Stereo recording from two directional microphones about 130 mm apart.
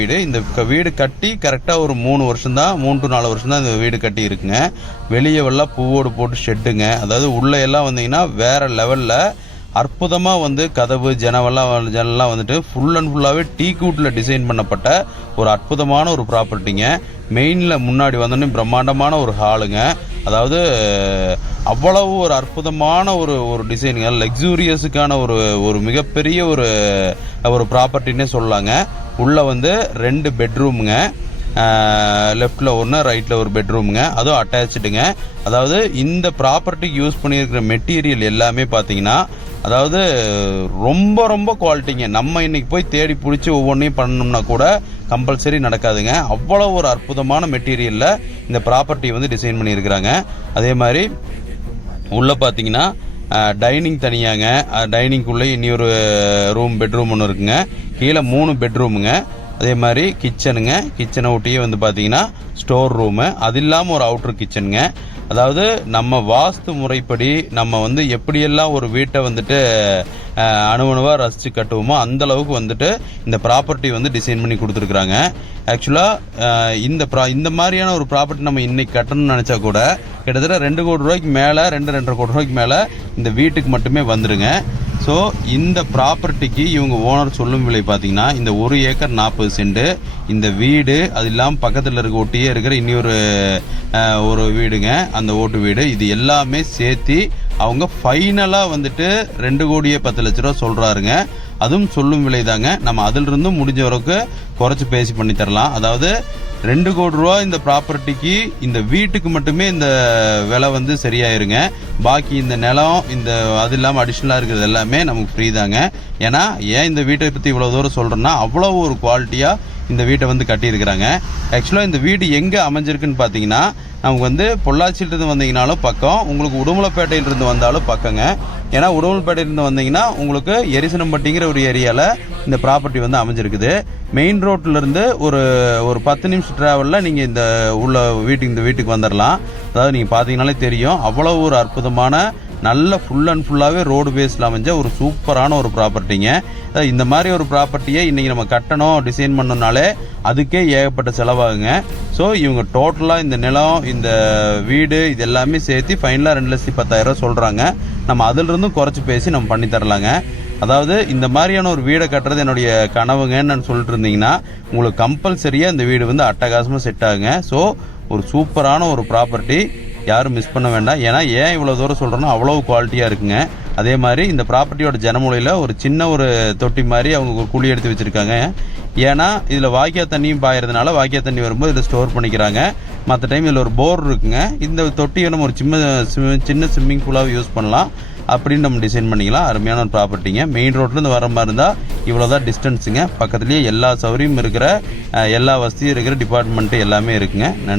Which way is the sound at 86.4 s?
5° left (ahead or behind).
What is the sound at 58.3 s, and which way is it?
Speech, 5° right (ahead or behind).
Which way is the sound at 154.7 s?
Centre (ahead or behind).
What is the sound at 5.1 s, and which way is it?
Speech, 15° left (ahead or behind).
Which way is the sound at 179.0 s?
5° right (ahead or behind).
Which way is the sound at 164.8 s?
5° right (ahead or behind).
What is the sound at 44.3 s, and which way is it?
A man's voice, 15° left (ahead or behind).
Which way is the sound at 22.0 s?
10° left (ahead or behind).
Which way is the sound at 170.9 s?
5° right (ahead or behind).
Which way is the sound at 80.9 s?
5° left (ahead or behind).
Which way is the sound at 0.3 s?
15° left (ahead or behind).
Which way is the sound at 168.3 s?
5° right (ahead or behind).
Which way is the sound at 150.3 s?
5° left (ahead or behind).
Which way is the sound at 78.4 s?
10° left (ahead or behind).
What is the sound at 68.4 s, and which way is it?
A man's voice, 15° left (ahead or behind).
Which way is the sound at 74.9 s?
10° left (ahead or behind).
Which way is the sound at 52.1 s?
5° left (ahead or behind).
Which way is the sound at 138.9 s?
5° right (ahead or behind).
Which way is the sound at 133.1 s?
5° right (ahead or behind).